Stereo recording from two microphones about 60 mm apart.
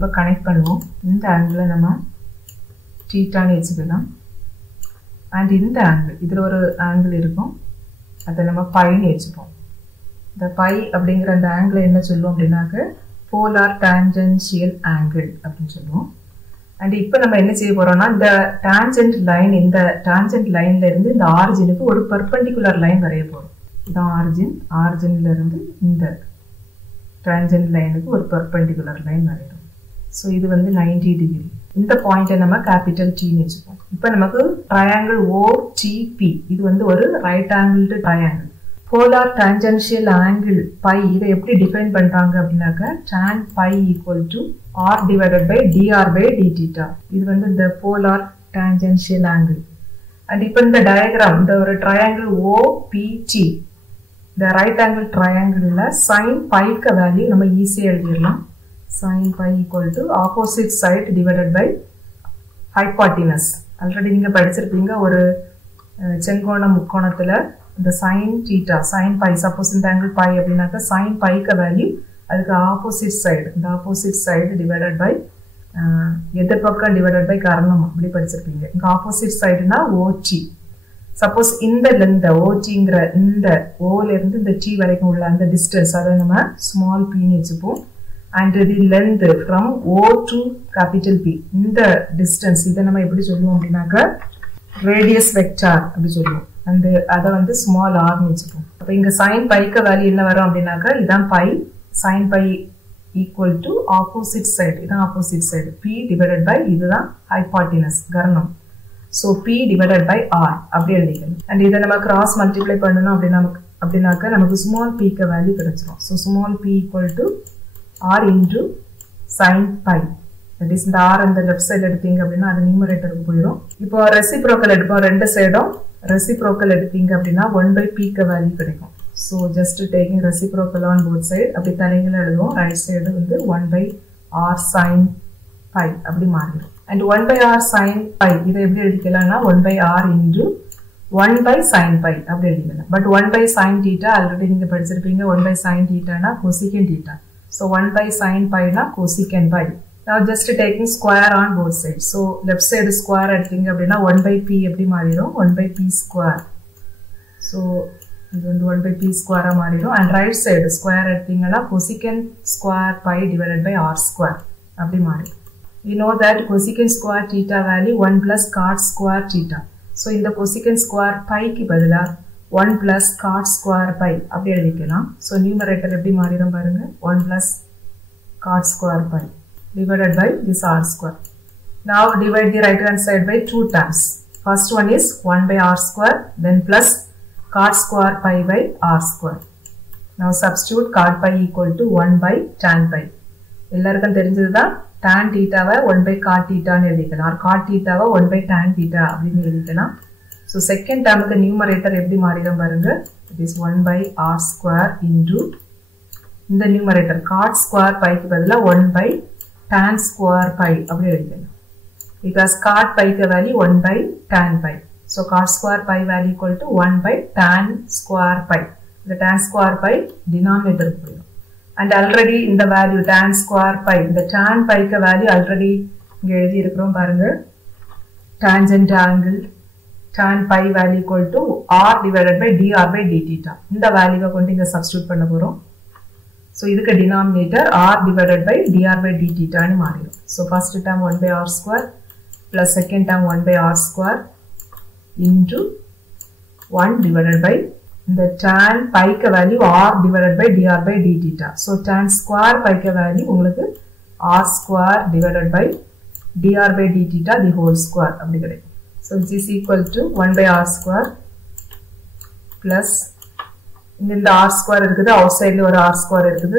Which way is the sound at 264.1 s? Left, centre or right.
Centre.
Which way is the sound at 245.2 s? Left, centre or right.
Left.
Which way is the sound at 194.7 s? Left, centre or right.
Centre.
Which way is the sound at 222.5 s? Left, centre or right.
Centre.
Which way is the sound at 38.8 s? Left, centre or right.
Centre.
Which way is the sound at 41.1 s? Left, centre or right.
Centre.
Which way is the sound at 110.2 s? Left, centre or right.
Centre.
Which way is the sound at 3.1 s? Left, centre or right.
Centre.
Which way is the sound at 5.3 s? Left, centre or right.
Centre.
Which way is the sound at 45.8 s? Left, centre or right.
Centre.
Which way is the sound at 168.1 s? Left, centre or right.
Centre.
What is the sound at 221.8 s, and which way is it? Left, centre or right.
Speech, centre.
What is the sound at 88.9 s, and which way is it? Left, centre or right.
A woman's voice, centre.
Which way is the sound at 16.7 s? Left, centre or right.
Centre.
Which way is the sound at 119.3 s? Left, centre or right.
Centre.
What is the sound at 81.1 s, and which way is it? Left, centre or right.
A woman's voice, centre.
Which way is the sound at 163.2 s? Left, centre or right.
Centre.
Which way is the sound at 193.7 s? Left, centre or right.
Centre.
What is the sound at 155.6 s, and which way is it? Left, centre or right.
A woman's voice, centre.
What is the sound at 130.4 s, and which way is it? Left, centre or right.
Speech, centre.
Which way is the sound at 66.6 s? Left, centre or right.
Centre.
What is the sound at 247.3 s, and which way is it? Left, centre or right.
A woman's voice, centre.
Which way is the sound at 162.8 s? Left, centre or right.
Left.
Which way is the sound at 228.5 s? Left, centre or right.
Centre.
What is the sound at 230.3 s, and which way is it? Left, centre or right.
A woman's voice, centre.